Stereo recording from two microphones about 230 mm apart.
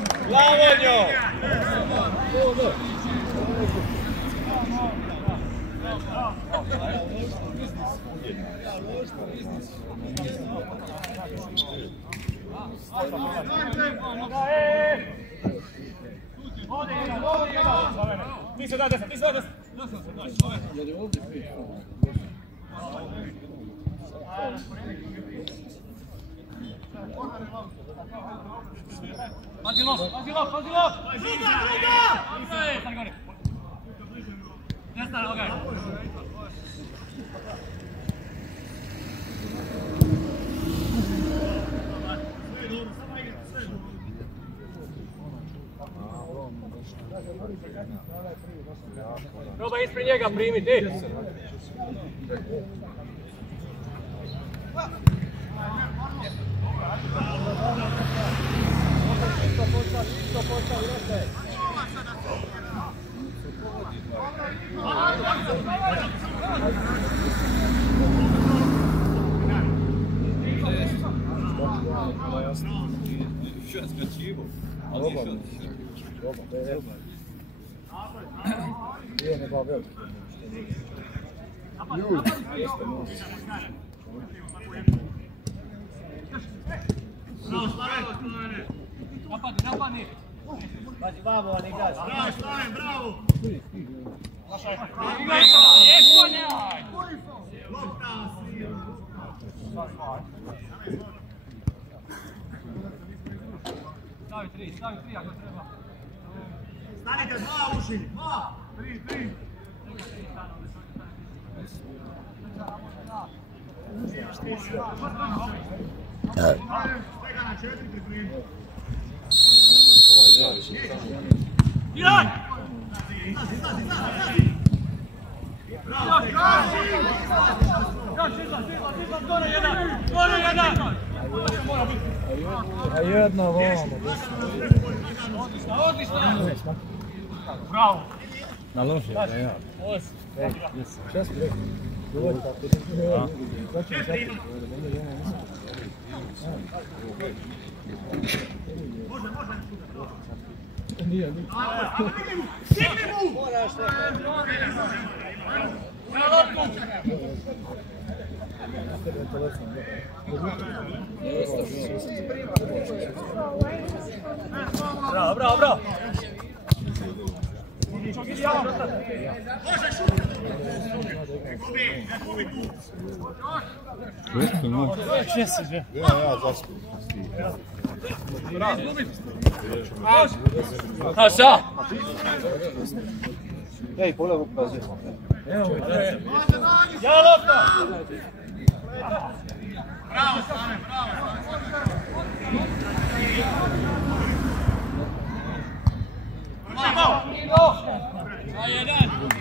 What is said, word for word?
Bravo, Njo! Ti se da desna, ti se da desna. Pazi lop, pazi lop, pazi lop! Druga, druga! Ostani gori. Desna, okej. Probaj ispred njega primiti. Skačivo. Nije ne ba veliki. Juj, jeste nosi. Napadni, napadni. Pazi, vamo, ali gaz. Bravo, Slaven, bravo. Lijepo, njaj. Lopta, svi. Stavi tri, stavi tri ako treba. Stanite dva uši, dva, tri, tri. Stega na četiri, tri. Iran! Izlazi, izlazi, izlazi! Bravo, izlazi! Izlazi, izlazi, izlazi, gore jedan! Gore jedan! A jedna vamo, odlično, odlično! Bravo! Naložio da ja. Šta si rekao? Govori tako da znači mi sad može, može nije, nije stigni mu! Moraš tako na loptu! Bravo, bravo, bravo! Može šuti! Ne gubi, ne gubi tu! Če si dve? Ja, ja, zaspio. Bravo, gubi! Ha, šta? Ej, pole u pazi. Evo, ja lopta! Bravo, Slaven, bravo! Bravo! Bravo!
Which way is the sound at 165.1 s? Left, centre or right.
Centre.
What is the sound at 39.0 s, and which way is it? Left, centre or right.
Vehicle, right.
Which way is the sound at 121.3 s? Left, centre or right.
Centre.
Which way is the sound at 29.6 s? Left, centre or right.
Centre.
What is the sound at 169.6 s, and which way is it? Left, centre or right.
Speech, right.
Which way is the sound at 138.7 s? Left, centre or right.
Left.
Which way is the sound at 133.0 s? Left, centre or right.
Left.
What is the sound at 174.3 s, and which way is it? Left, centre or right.
A man's voice, left.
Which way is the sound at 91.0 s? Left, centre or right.
Right.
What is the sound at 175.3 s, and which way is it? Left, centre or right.
Speech, left.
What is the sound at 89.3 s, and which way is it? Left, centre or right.
Basketball bounce, right.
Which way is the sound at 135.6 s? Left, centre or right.
Right.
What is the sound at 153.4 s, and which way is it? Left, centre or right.
Speech, right.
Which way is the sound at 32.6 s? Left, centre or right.
Centre.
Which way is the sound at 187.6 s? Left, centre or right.
Right.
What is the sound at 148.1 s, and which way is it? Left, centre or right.
Speech, right.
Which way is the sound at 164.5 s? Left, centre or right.
Centre.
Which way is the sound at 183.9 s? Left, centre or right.
Left.